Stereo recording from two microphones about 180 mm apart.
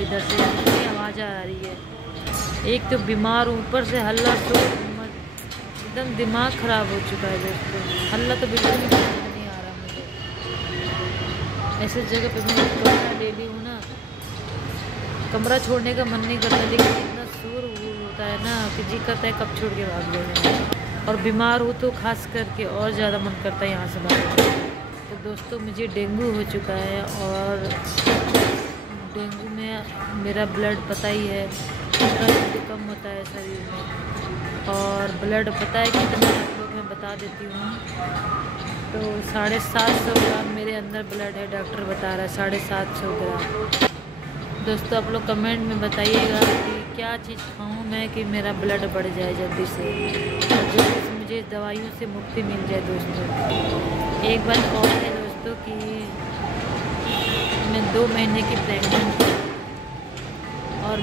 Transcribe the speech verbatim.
इधर से इतनी आवाज़ आ रही है, एक तो बीमार ऊपर से हल्ला, तो एकदम दिमाग ख़राब हो चुका है दोस्तों। हल्ला तो बिल्कुल भी नहीं आ रहा मुझे। ऐसे जगह पे मैं कमरा ले ली हूँ ना, कमरा छोड़ने का मन नहीं करता, लेकिन इतना शोर वूर होता है ना कि जी करता है कब छोड़ के भाग जाए। और बीमार हूँ तो खास करके और ज़्यादा मन करता है यहाँ से भागने। तो दोस्तों मुझे डेंगू हो चुका है, और डेंगू में मेरा ब्लड पता ही है कितना कम होता है शरीर में, और ब्लड पता है कितना आप लोग मैं बता देती हूँ। तो साढ़े सात सौ ग्राम मेरे अंदर ब्लड है, डॉक्टर बता रहा है साढ़े सात सौ ग्राम। दोस्तों आप लोग कमेंट में बताइएगा कि क्या चीज़ खाऊं मैं कि मेरा ब्लड बढ़ जाए जल्दी से, और जल्दी से मुझे दवाइयों से मुक्ति मिल जाए। दोस्तों एक बात और है दोस्तों कि मैं दो महीने की प्रेग्नेंट हूँ,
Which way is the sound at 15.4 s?
15° right (ahead or behind).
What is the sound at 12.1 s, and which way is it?
Speech, 25° right (ahead or behind).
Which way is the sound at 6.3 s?
5° left (ahead or behind).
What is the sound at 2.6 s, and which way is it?
Speech, 5° left (ahead or behind).